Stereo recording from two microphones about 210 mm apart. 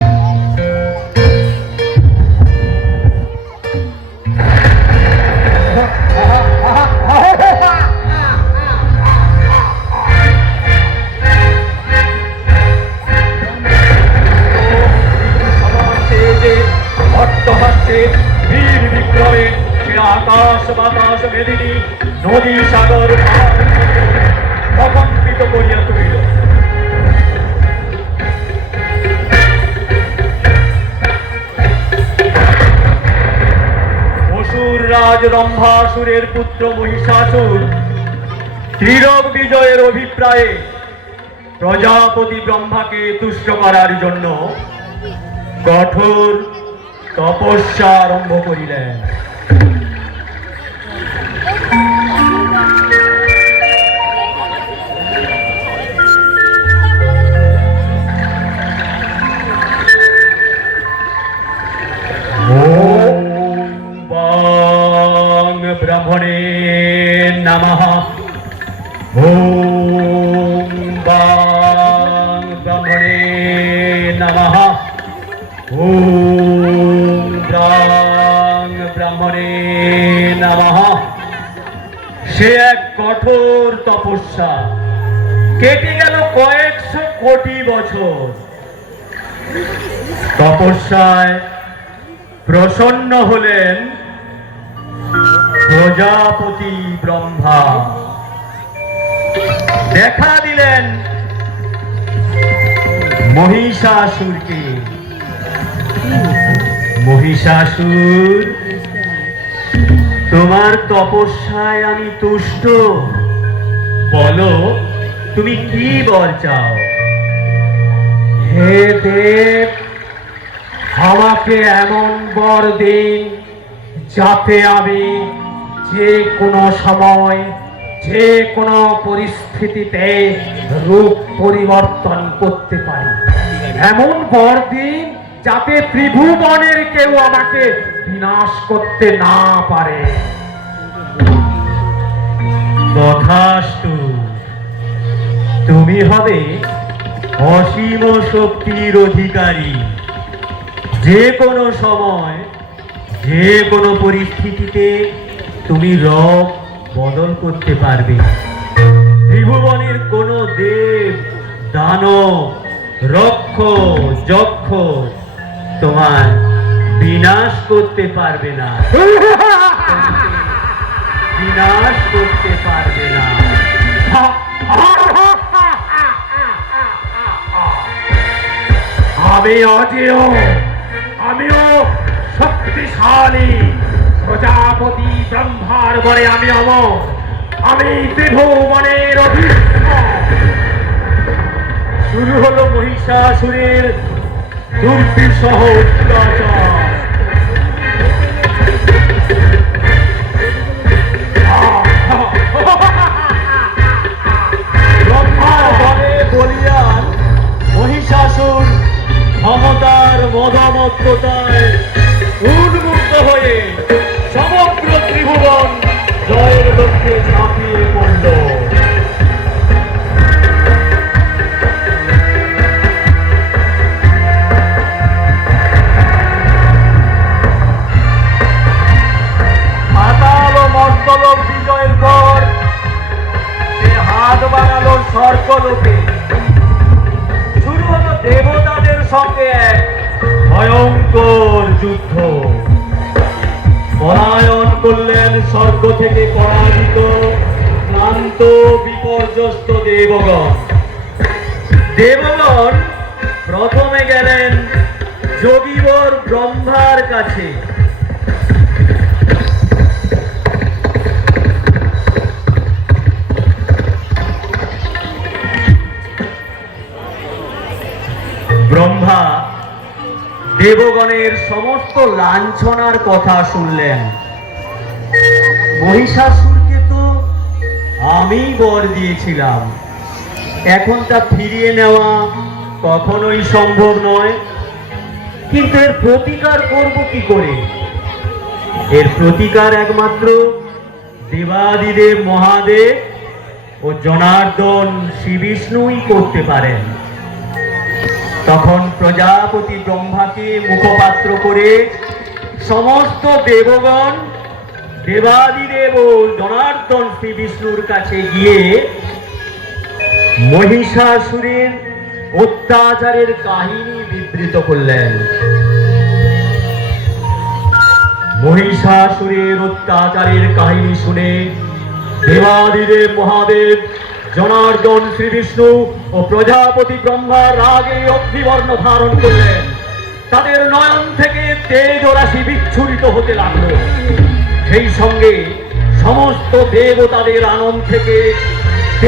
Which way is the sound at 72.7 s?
55° right (ahead or behind).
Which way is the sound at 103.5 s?
50° right (ahead or behind).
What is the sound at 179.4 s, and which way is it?
A man's voice, 55° right (ahead or behind).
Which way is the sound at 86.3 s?
55° right (ahead or behind).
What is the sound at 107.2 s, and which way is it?
Speech, 50° right (ahead or behind).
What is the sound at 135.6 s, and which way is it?
A man's voice, 55° right (ahead or behind).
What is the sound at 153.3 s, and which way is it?
A man's voice, 50° right (ahead or behind).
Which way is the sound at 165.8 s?
55° right (ahead or behind).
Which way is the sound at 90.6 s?
55° right (ahead or behind).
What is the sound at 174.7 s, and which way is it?
Music, 50° right (ahead or behind).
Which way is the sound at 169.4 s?
55° right (ahead or behind).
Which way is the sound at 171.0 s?
55° right (ahead or behind).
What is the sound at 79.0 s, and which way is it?
Mantra, 55° right (ahead or behind).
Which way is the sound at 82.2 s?
55° right (ahead or behind).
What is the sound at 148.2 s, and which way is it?
A man's voice, 55° right (ahead or behind).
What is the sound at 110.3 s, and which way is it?
Speech, 50° right (ahead or behind).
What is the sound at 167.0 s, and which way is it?
Music, 55° right (ahead or behind).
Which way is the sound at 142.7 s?
50° right (ahead or behind).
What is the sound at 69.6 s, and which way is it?
Music, 50° right (ahead or behind).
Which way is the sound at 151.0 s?
55° right (ahead or behind).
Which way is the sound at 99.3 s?
45° right (ahead or behind).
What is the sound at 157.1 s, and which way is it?
A man's voice, 55° right (ahead or behind).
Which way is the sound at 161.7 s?
55° right (ahead or behind).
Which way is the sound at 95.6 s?
60° right (ahead or behind).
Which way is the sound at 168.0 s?
55° right (ahead or behind).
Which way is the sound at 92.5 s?
60° right (ahead or behind).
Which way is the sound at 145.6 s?
55° right (ahead or behind).